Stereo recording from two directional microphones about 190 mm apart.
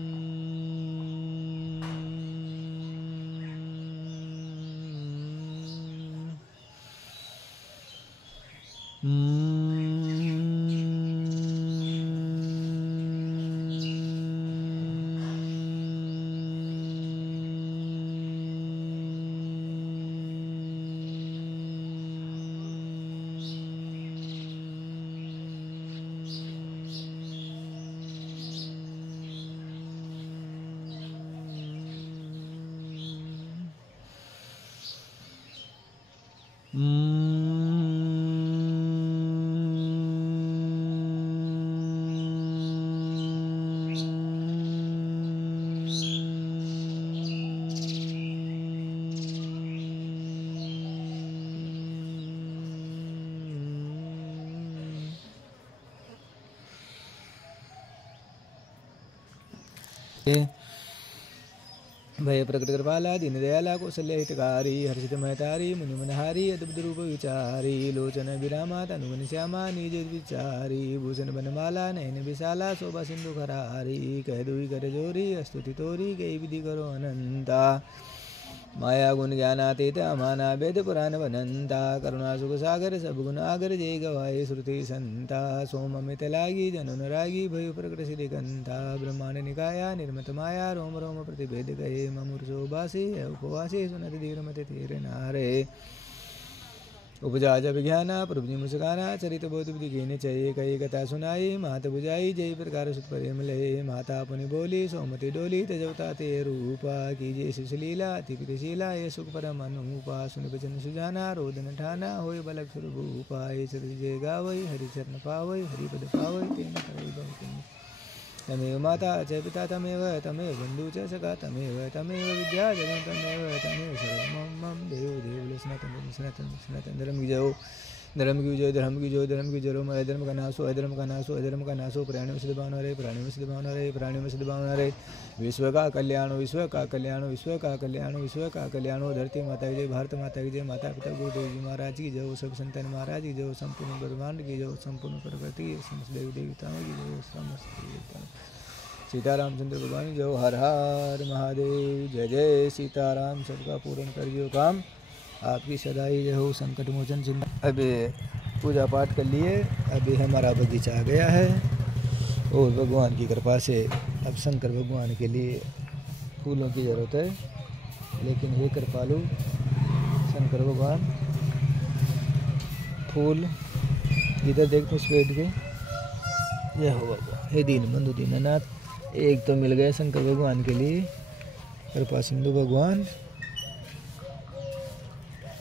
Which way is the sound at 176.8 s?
35° right (ahead or behind).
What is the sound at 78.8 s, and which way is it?
Speech, 15° right (ahead or behind).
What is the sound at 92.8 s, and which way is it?
A man's voice, 15° right (ahead or behind).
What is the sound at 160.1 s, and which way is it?
Speech, 45° right (ahead or behind).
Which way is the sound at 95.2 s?
15° right (ahead or behind).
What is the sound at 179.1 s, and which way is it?
Speech, 45° right (ahead or behind).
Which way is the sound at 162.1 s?
30° right (ahead or behind).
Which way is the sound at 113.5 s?
35° left (ahead or behind).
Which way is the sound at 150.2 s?
15° right (ahead or behind).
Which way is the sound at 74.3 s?
35° left (ahead or behind).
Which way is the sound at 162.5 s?
30° right (ahead or behind).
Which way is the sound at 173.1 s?
30° right (ahead or behind).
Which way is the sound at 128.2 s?
15° right (ahead or behind).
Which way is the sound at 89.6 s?
15° right (ahead or behind).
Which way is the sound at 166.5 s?
25° right (ahead or behind).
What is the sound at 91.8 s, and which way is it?
Speech, 35° left (ahead or behind).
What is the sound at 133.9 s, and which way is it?
Speech, 15° right (ahead or behind).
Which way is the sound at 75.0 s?
15° right (ahead or behind).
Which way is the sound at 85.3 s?
15° right (ahead or behind).